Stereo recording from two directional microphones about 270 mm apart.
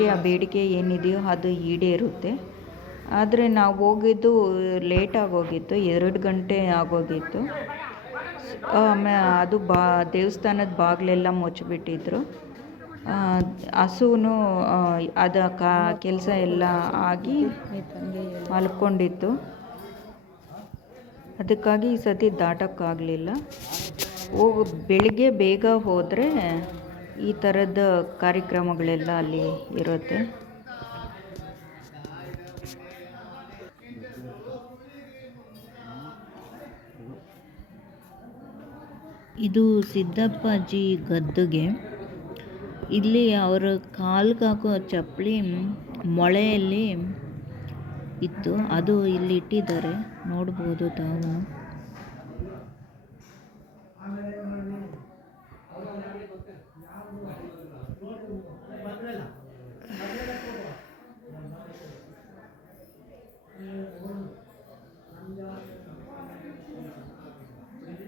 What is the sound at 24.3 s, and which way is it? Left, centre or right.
Speech, left.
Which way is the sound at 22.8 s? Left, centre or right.
Left.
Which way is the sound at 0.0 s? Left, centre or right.
Left.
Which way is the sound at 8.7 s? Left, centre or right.
Left.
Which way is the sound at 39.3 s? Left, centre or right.
Left.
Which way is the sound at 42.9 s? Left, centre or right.
Left.